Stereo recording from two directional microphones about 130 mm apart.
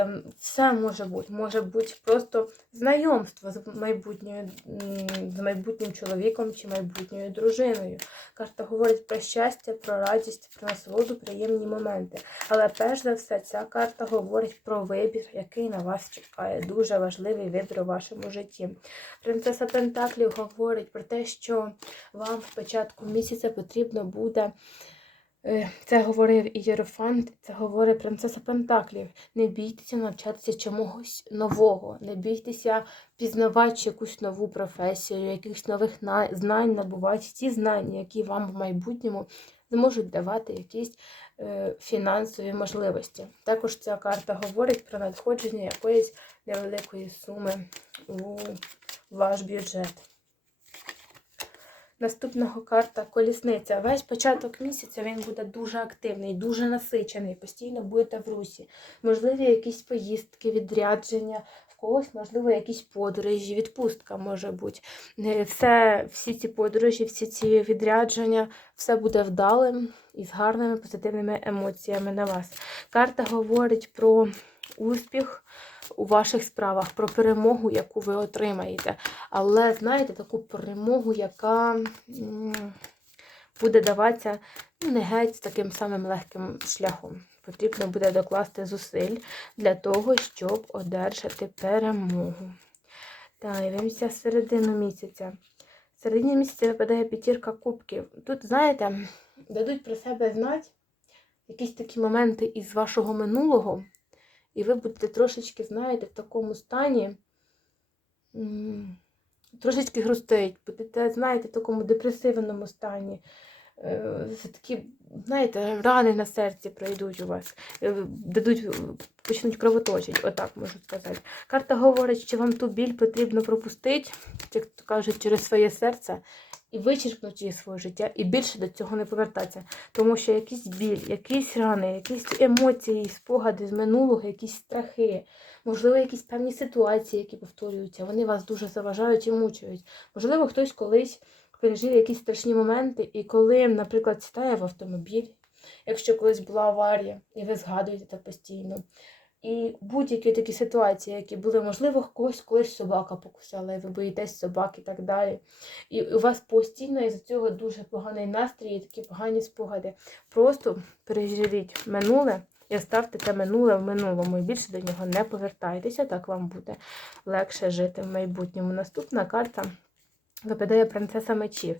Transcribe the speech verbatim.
Це може бути, може бути просто знайомство з майбутньою, з майбутнім чоловіком чи майбутньою дружиною. Карта говорить про щастя, про радість, про насолоду, приємні моменти. Але перш за все ця карта говорить про вибір, який на вас чекає. Дуже важливий вибір у вашому житті. Принцеса Пентаклів говорить про те, що вам спочатку місяця потрібно буде, це говорив Ієрофант, це говорить принцеса Пентаклів. Не бійтеся навчатися чомусь нового, не бійтеся пізнавати якусь нову професію, якихось нових знань набувати. Ті знання, які вам в майбутньому зможуть давати якісь е, фінансові можливості. Також ця карта говорить про надходження якоїсь невеликої суми у ваш бюджет. Наступного карта Колісниця. Весь початок місяця він буде дуже активний, дуже насичений, постійно будете в русі. Можливі якісь поїздки, відрядження, в когось, можливо, якісь подорожі, відпустка може бути. Все, всі ці подорожі, всі ці відрядження, все буде вдалим і з гарними позитивними емоціями на вас. Карта говорить про успіх у ваших справах, про перемогу, яку ви отримаєте. Але, знаєте, таку перемогу, яка буде даватися ну, не геть з таким самим легким шляхом. Потрібно буде докласти зусиль для того, щоб одержати перемогу. Так, дивимося середину місяця. В середині місяця випадає п'ятірка кубків. Тут, знаєте, дадуть про себе знати якісь такі моменти із вашого минулого, і ви будете трошечки, знаєте, в такому стані, трошечки грустить, будете, знаєте, в такому депресивному стані. Такі, знаєте, рани на серці пройдуть у вас, дадуть, почнуть кровоточити, отак можу сказати. Карта говорить, що вам ту біль потрібно пропустити, як то кажуть, через своє серце, і вичерпнути її своє життя, і більше до цього не повертатися. Тому що якийсь біль, якісь рани, якісь емоції, спогади з минулого, якісь страхи, можливо, якісь певні ситуації, які повторюються, вони вас дуже заважають і мучають. Можливо, хтось колись пережив якісь страшні моменти, і коли, наприклад, сідає в автомобіль, якщо колись була аварія, і ви згадуєте це постійно, і будь-які такі ситуації, які були, можливо, когось колись собака покусала, і ви боїтесь собак і так далі. І у вас постійно із-за цього дуже поганий настрій і такі погані спогади. Просто переживіть минуле і оставте те минуле в минулому. І більше до нього не повертайтеся, так вам буде легше жити в майбутньому. Наступна карта випадає принцеса мечів.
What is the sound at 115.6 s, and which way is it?
Speech, 5° left (ahead or behind).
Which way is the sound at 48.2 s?
10° right (ahead or behind).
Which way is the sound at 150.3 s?
30° left (ahead or behind).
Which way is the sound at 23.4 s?
50° left (ahead or behind).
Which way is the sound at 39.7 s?
45° left (ahead or behind).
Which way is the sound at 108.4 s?
40° left (ahead or behind).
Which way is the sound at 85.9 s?
15° left (ahead or behind).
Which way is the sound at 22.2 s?
5° left (ahead or behind).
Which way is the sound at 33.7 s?
45° left (ahead or behind).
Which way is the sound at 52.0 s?
15° left (ahead or behind).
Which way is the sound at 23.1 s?
35° left (ahead or behind).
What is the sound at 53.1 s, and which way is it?
Speech, 40° left (ahead or behind).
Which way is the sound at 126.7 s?
50° left (ahead or behind).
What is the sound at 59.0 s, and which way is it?
Speech, 25° left (ahead or behind).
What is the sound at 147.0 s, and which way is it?
A woman's voice, 50° left (ahead or behind).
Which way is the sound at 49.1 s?
20° left (ahead or behind).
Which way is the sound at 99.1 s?
40° left (ahead or behind).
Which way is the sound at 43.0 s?
40° left (ahead or behind).